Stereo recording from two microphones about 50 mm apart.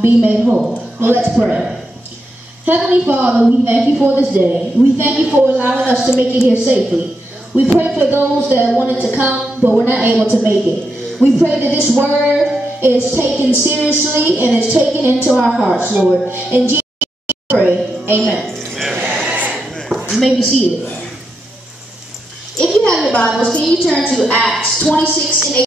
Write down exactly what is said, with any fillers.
be made whole. Well, let's pray. Heavenly Father, we thank you for this day. We thank you for allowing us to make it here safely. We pray for those that wanted to come, but were not able to make it. We pray that this word is taken seriously and is taken into our hearts, Lord. In Jesus' name we pray. Amen. Amen. You may be seated. If you have your Bibles, can you turn to Acts twenty-six and eight?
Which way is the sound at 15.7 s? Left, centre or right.
Right.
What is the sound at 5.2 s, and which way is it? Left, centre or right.
A woman's voice, right.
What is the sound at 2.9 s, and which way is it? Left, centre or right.
A woman's voice, right.